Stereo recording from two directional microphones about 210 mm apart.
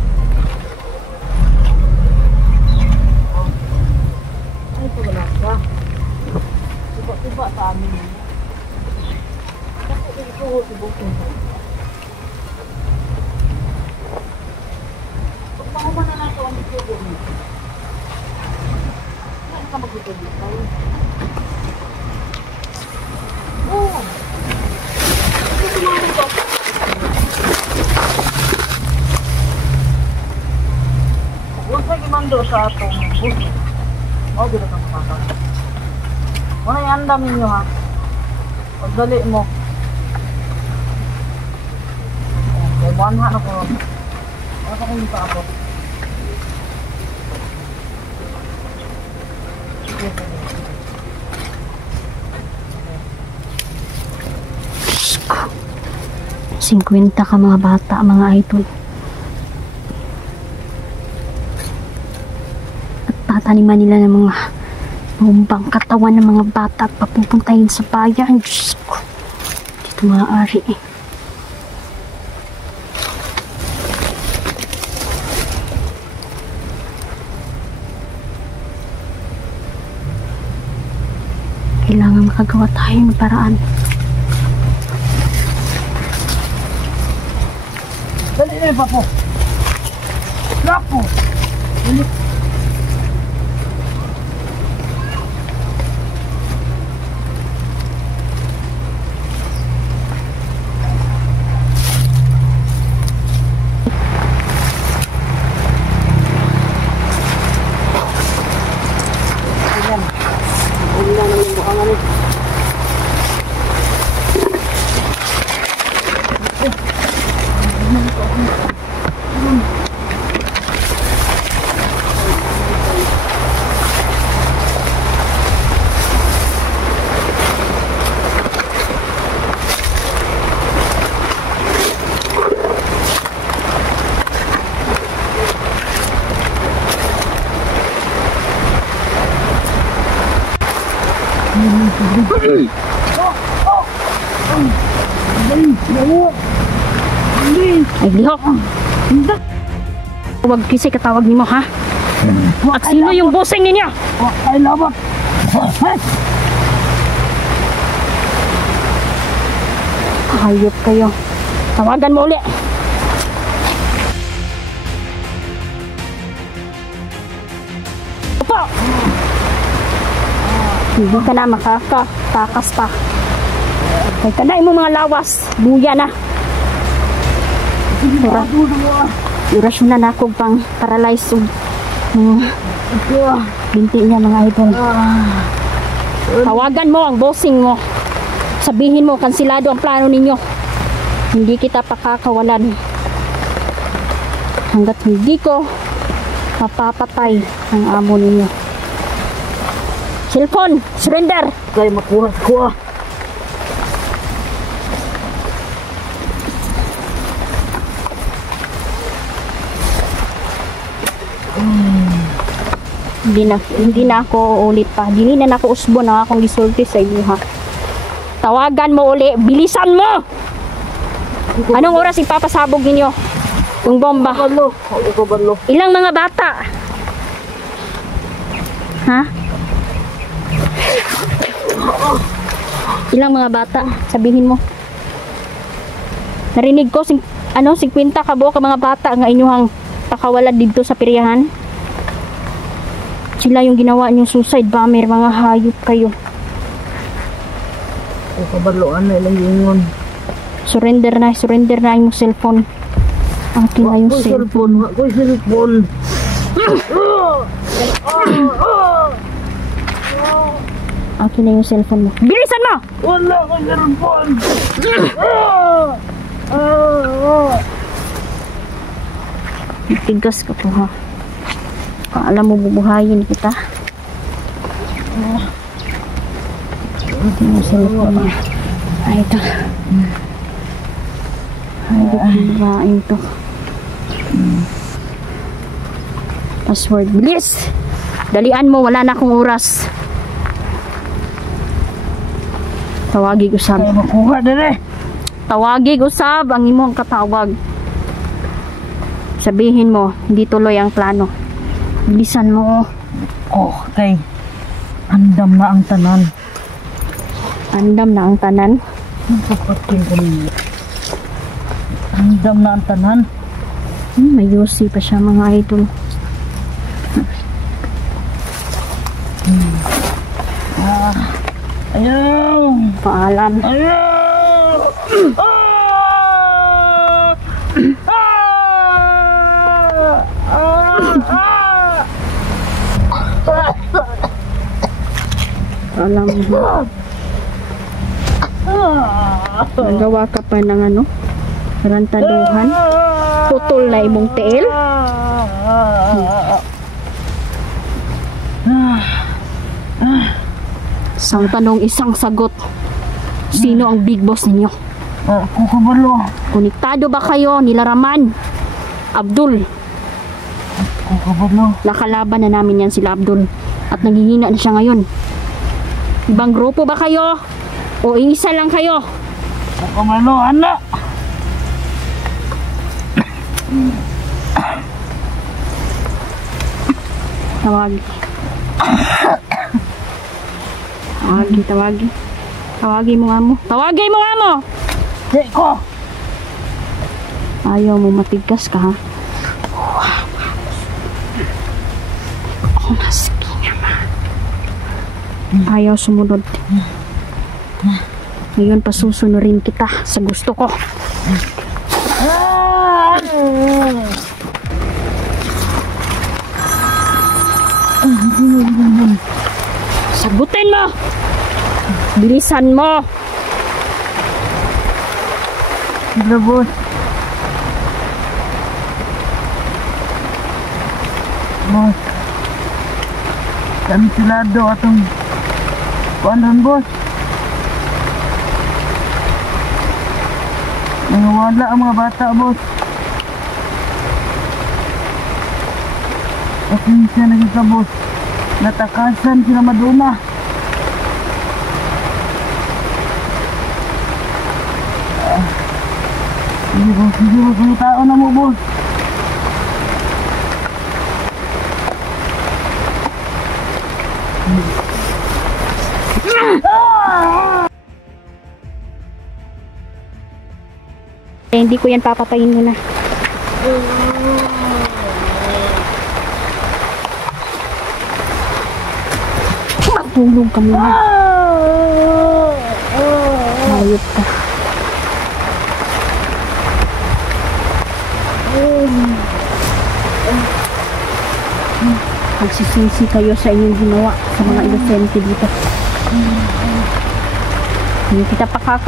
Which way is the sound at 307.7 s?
25° right (ahead or behind).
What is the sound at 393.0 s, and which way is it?
Whispering, 25° right (ahead or behind).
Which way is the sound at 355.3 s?
15° left (ahead or behind).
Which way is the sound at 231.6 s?
10° right (ahead or behind).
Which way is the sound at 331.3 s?
25° left (ahead or behind).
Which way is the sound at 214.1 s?
5° left (ahead or behind).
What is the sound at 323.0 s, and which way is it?
Speech, 5° left (ahead or behind).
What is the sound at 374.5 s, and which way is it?
Chopping, centre (ahead or behind).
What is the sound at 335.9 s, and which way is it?
Speech, 25° right (ahead or behind).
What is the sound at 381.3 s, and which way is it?
Speech, 30° right (ahead or behind).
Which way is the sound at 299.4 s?
5° left (ahead or behind).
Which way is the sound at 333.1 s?
20° left (ahead or behind).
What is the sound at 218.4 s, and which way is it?
Speech, centre (ahead or behind).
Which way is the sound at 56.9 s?
Centre (ahead or behind).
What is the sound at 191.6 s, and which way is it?
Speech, 20° right (ahead or behind).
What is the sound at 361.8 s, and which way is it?
Speech, 30° right (ahead or behind).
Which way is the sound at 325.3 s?
30° left (ahead or behind).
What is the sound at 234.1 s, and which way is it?
Speech, 15° left (ahead or behind).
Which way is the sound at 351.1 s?
15° right (ahead or behind).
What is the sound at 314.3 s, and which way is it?
Speech, 10° right (ahead or behind).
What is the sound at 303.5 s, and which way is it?
Speech, 5° left (ahead or behind).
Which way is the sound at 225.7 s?
Centre (ahead or behind).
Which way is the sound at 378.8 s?
Centre (ahead or behind).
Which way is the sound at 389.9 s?
20° right (ahead or behind).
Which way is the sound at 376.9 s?
5° right (ahead or behind).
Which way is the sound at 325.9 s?
25° left (ahead or behind).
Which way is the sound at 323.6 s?
50° left (ahead or behind).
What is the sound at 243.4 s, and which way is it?
Speech, 5° left (ahead or behind).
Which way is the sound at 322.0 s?
55° left (ahead or behind).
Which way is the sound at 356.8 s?
20° right (ahead or behind).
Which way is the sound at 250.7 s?
5° left (ahead or behind).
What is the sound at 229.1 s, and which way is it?
Speech, 10° left (ahead or behind).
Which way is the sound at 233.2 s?
30° left (ahead or behind).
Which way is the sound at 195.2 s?
20° right (ahead or behind).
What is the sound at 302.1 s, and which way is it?
Speech, 15° left (ahead or behind).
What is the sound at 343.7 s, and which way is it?
Speech, 30° right (ahead or behind).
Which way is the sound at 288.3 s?
5° left (ahead or behind).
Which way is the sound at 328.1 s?
25° left (ahead or behind).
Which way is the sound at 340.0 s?
25° right (ahead or behind).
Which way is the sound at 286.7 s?
20° right (ahead or behind).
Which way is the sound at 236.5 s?
Centre (ahead or behind).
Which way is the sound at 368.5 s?
35° right (ahead or behind).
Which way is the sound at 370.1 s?
5° left (ahead or behind).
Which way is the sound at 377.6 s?
30° right (ahead or behind).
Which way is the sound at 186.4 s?
20° right (ahead or behind).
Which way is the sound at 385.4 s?
10° left (ahead or behind).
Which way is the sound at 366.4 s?
25° right (ahead or behind).